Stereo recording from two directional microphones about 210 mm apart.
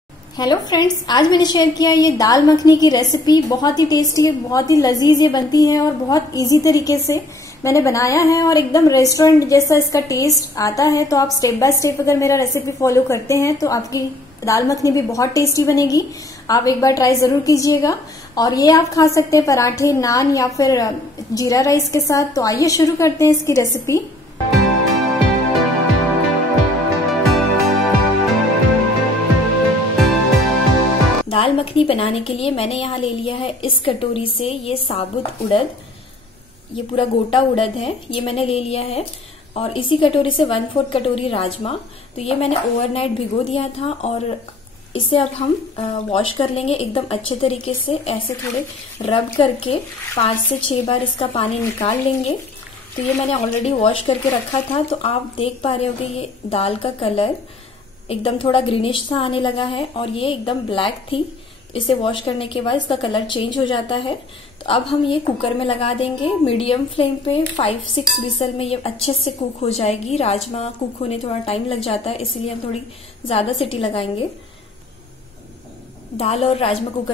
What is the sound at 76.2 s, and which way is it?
A woman's voice, 30° left (ahead or behind).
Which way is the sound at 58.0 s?
25° left (ahead or behind).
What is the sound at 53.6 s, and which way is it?
Speech, 25° left (ahead or behind).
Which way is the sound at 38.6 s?
30° left (ahead or behind).